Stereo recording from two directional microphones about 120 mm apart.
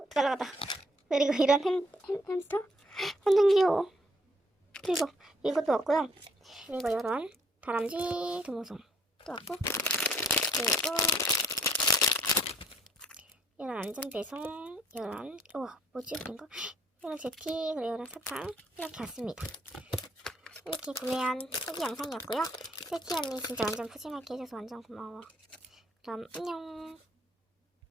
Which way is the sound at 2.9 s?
Centre (ahead or behind).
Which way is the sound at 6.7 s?
5° right (ahead or behind).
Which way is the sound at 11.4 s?
30° left (ahead or behind).